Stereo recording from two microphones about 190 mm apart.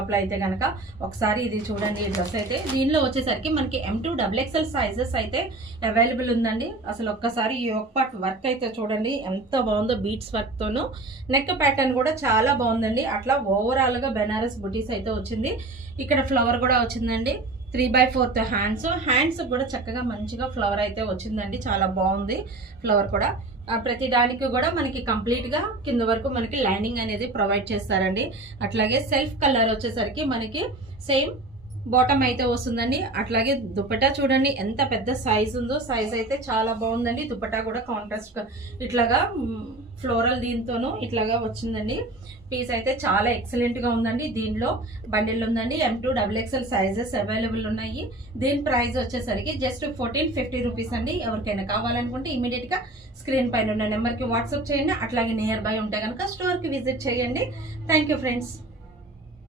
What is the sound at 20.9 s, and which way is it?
A woman's voice, 40° right (ahead or behind).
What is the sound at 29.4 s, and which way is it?
A woman's voice, 35° right (ahead or behind).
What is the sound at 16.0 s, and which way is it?
A woman's voice, 50° right (ahead or behind).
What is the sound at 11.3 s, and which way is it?
A woman's voice, 20° right (ahead or behind).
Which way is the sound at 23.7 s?
25° right (ahead or behind).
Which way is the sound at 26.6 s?
55° right (ahead or behind).